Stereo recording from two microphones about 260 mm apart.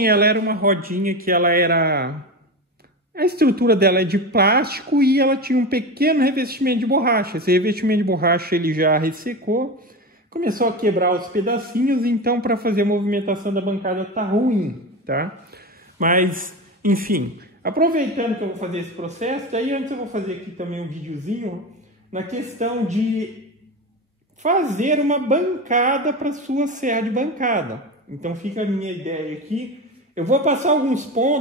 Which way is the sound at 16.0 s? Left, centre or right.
Right.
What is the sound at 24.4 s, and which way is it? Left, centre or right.
A woman's voice, right.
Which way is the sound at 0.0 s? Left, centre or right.
Right.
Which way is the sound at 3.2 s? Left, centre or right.
Right.